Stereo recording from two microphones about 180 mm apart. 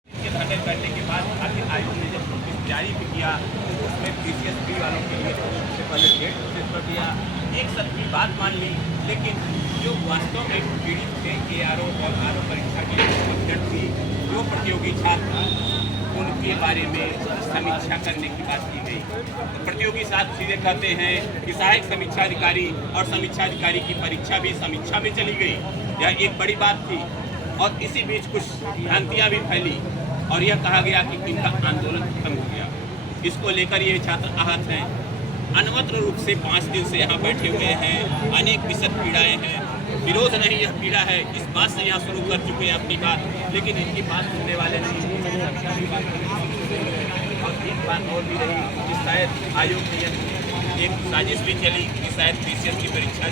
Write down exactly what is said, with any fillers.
खंडन करने के बाद आखिर आयोग ने जब नोटिस जारी भी किया उसमें पी सी एस बी वालों के लिए सबसे पहले डेट फिक्स कर दिया, एक सब की बात मान ली, लेकिन जो वास्तव में पीड़ित थे ए आर ओ और आर ओ परीक्षा की अभ्यर्थी जो प्रतियोगी छात्र उनके बारे में समीक्षा करने की बात की गई। तो प्रतियोगी छात्र सीधे कहते हैं कि सहायक समीक्षा अधिकारी और समीक्षा अधिकारी की परीक्षा भी समीक्षा में चली गई, यह एक बड़ी बात थी। और इसी बीच कुछ भ्रांतियाँ भी फैली और यह कहा गया कि इनका आंदोलन खत्म हो गया। इसको लेकर ये छात्र आहत हैं, अनवरत रूप से पाँच दिन से यहाँ बैठे हुए हैं, अनेक विषद पीड़ाएँ हैं। विरोध नहीं, यह पीड़ा है, इस बात से यहाँ शुरू कर चुके हैं अपनी बात, लेकिन इनकी बात सुनने वाले नहीं। और एक बात और भी रही कि शायद आयोग की एक साजिश भी चली कि शायद पी सी एस की परीक्षा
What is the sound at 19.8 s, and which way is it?
Speech, 70° left (ahead or behind).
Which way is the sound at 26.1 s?
80° left.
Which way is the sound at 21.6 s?
60° left (ahead or behind).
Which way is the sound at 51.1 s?
30° left (ahead or behind).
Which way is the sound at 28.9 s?
65° left (ahead or behind).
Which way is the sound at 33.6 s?
90° left.